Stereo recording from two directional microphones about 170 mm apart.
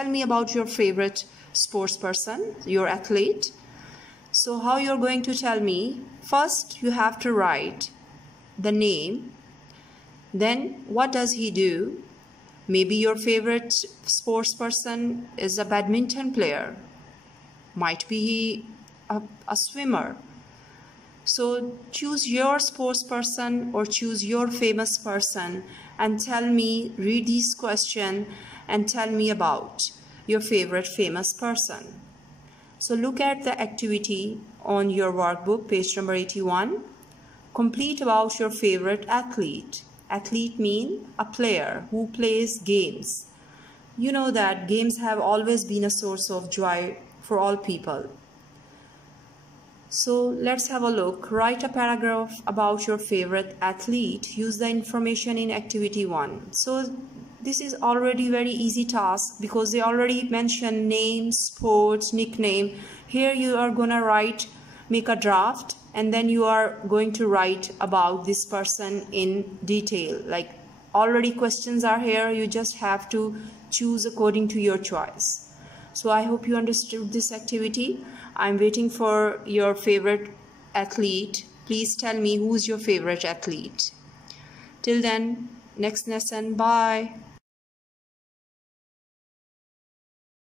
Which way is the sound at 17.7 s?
5° right (ahead or behind).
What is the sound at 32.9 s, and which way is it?
A woman's voice, 10° right (ahead or behind).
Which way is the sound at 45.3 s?
20° right (ahead or behind).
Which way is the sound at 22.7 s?
5° right (ahead or behind).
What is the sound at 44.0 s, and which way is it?
A woman's voice, 20° right (ahead or behind).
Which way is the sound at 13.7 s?
30° right (ahead or behind).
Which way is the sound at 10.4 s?
5° right (ahead or behind).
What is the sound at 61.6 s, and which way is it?
A woman's voice, 10° right (ahead or behind).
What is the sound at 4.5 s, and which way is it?
A woman's voice, 5° right (ahead or behind).